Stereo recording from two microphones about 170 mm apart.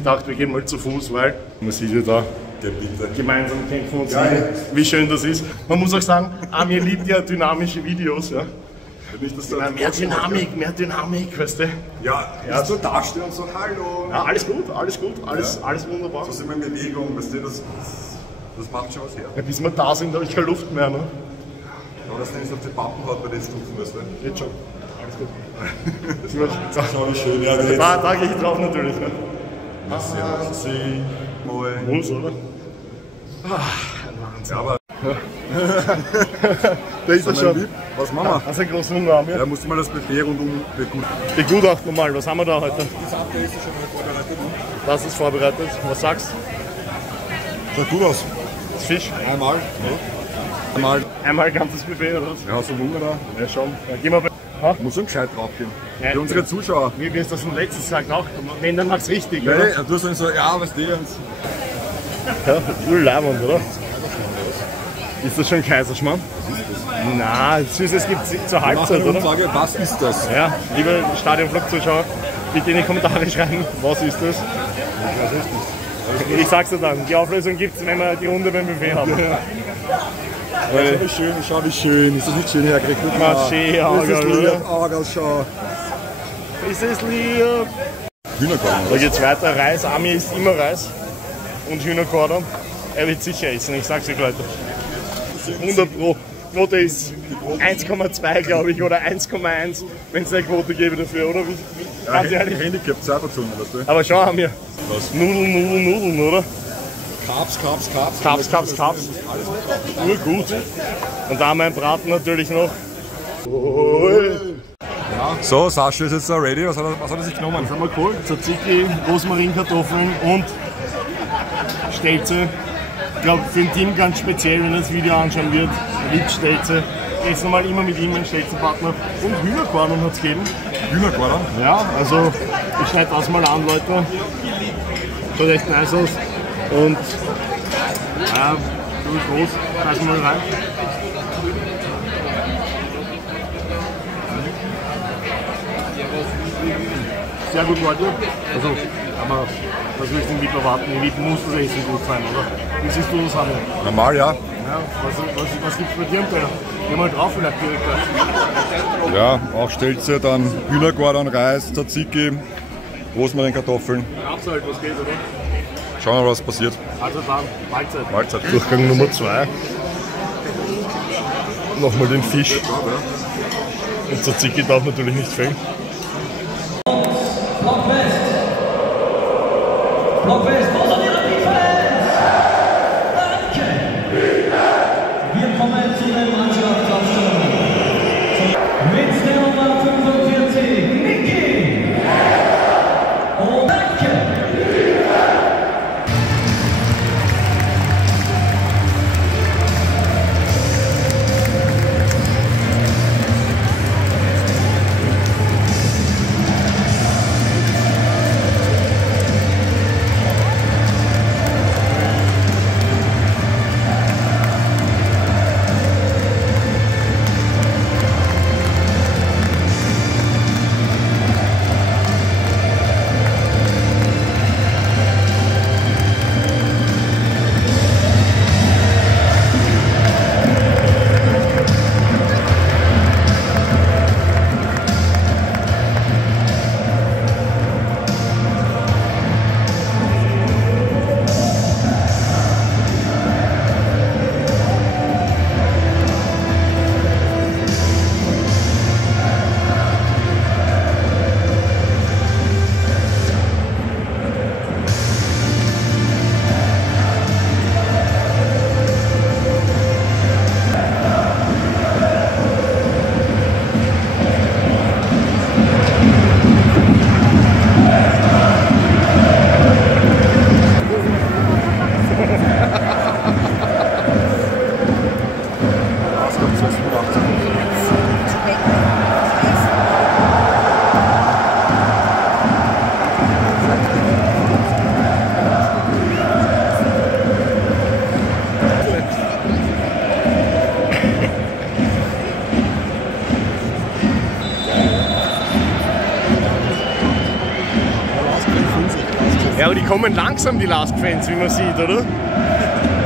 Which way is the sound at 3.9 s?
25° right (ahead or behind).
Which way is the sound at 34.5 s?
10° right (ahead or behind).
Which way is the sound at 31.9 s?
Centre (ahead or behind).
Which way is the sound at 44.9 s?
Centre (ahead or behind).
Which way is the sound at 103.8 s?
10° left (ahead or behind).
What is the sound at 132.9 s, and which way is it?
Speech, 45° right (ahead or behind).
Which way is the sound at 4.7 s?
Centre (ahead or behind).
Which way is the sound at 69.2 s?
40° right (ahead or behind).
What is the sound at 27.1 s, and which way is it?
A man's voice, 55° right (ahead or behind).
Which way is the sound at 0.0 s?
5° left (ahead or behind).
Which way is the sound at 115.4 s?
15° right (ahead or behind).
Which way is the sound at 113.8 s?
20° left (ahead or behind).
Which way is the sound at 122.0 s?
40° right (ahead or behind).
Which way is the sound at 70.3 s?
5° left (ahead or behind).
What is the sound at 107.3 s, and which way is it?
Speech, 50° right (ahead or behind).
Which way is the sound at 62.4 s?
5° right (ahead or behind).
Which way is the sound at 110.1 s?
10° right (ahead or behind).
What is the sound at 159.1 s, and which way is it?
A man's voice, 10° right (ahead or behind).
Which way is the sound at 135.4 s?
35° right (ahead or behind).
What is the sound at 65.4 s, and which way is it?
Speech, 5° right (ahead or behind).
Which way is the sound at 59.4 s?
25° right (ahead or behind).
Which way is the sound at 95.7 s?
5° left (ahead or behind).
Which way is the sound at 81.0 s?
50° right (ahead or behind).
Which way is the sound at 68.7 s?
50° right (ahead or behind).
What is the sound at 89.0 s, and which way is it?
Speech, 10° left (ahead or behind).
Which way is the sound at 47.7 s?
40° right (ahead or behind).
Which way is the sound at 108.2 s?
5° right (ahead or behind).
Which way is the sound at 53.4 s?
15° left (ahead or behind).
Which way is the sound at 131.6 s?
30° right (ahead or behind).